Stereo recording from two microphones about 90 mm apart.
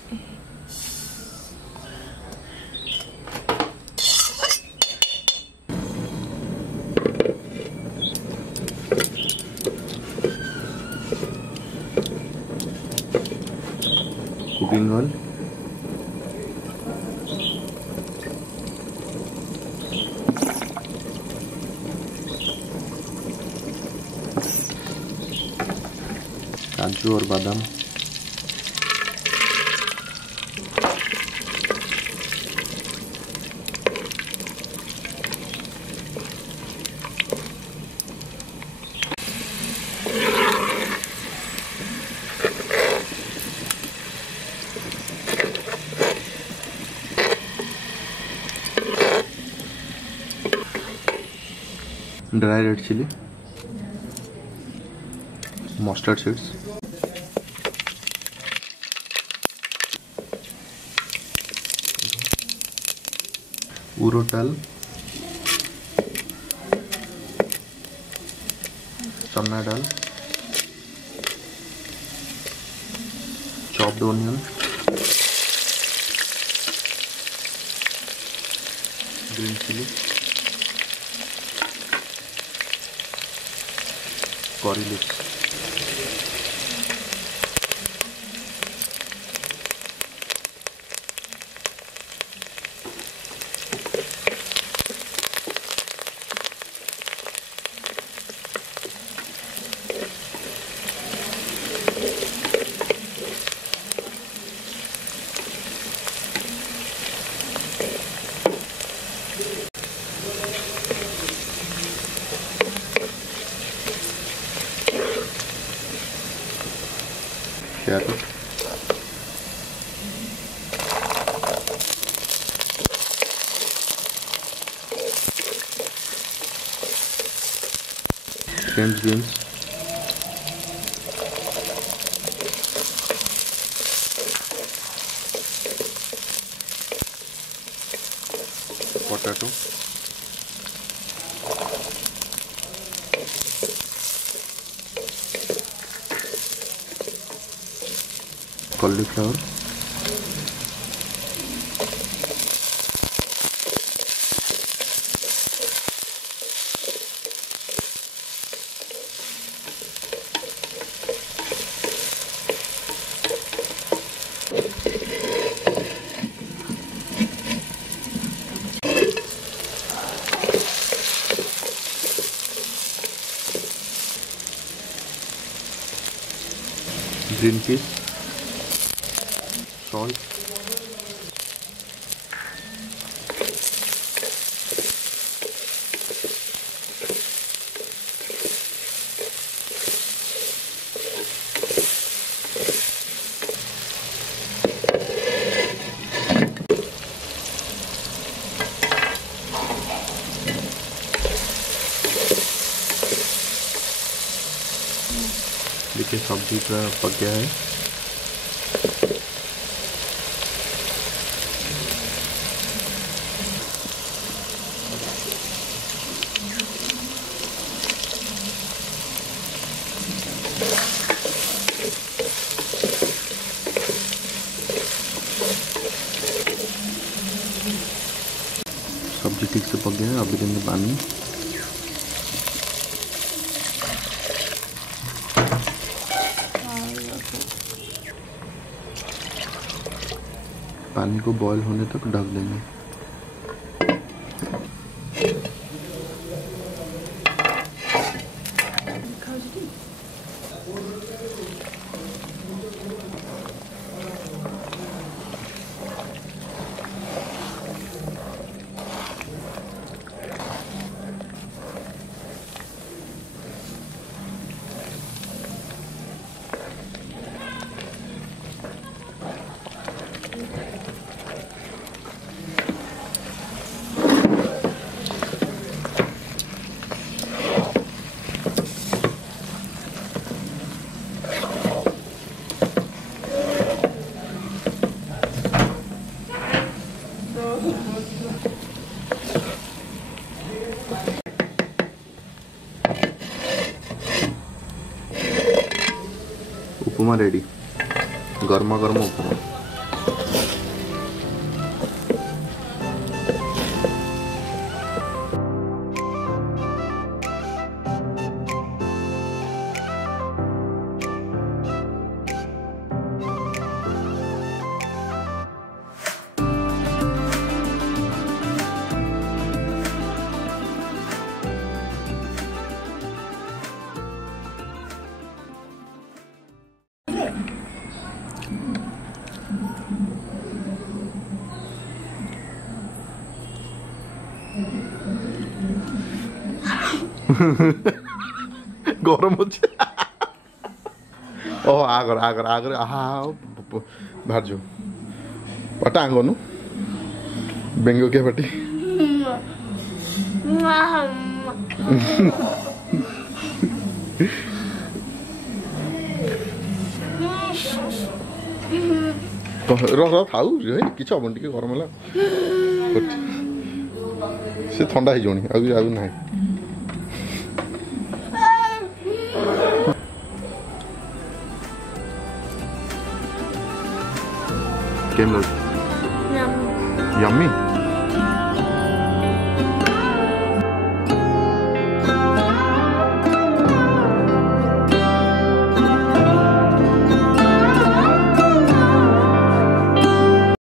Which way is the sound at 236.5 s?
5° left (ahead or behind).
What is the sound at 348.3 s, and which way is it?
Speech, 20° right (ahead or behind).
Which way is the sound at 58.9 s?
20° left (ahead or behind).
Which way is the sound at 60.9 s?
5° right (ahead or behind).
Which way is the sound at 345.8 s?
15° left (ahead or behind).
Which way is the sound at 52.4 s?
15° left (ahead or behind).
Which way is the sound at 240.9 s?
20° left (ahead or behind).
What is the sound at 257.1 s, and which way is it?
Boat, 10° left (ahead or behind).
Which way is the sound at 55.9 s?
15° left (ahead or behind).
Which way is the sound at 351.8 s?
15° left (ahead or behind).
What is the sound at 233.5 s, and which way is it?
Water, 10° left (ahead or behind).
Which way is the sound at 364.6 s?
15° left (ahead or behind).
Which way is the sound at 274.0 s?
20° left (ahead or behind).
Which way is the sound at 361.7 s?
Centre (ahead or behind).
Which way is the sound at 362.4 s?
5° left (ahead or behind).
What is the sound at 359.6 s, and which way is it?
Speech, 15° left (ahead or behind).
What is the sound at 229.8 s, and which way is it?
Speech, 5° left (ahead or behind).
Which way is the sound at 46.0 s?
5° right (ahead or behind).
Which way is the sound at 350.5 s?
5° left (ahead or behind).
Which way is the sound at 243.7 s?
20° left (ahead or behind).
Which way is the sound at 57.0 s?
5° left (ahead or behind).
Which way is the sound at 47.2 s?
15° left (ahead or behind).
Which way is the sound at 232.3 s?
5° left (ahead or behind).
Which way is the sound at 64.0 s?
5° left (ahead or behind).